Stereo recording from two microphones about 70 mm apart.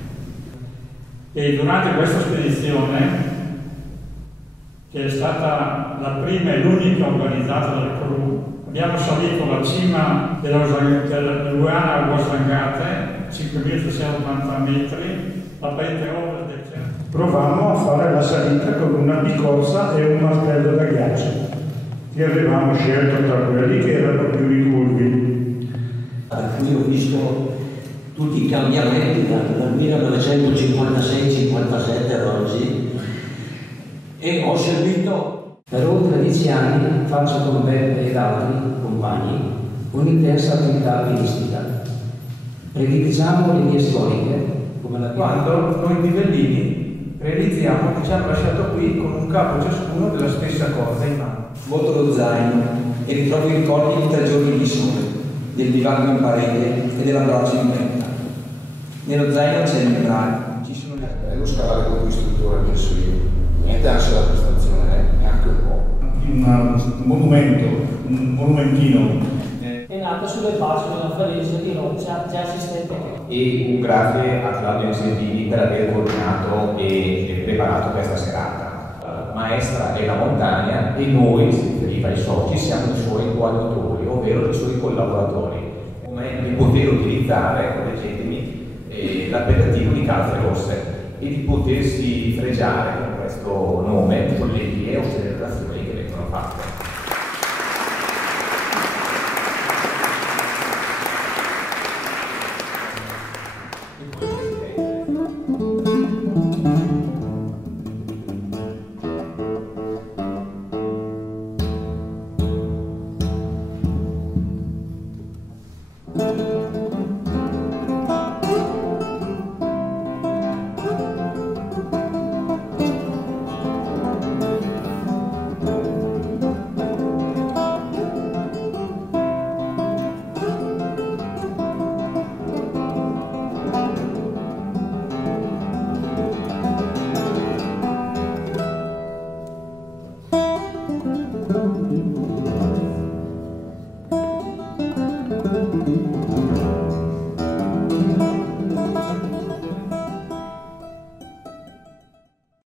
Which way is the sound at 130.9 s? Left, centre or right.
Left.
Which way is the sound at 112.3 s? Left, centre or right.
Left.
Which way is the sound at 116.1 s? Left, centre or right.
Left.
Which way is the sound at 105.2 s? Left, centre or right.
Left.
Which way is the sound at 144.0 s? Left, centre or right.
Left.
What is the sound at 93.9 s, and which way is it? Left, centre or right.
A man's voice, left.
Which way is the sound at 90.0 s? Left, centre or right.
Left.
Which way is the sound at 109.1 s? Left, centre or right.
Left.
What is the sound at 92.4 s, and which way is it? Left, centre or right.
A man's voice, left.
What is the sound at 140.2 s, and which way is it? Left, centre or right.
Music, left.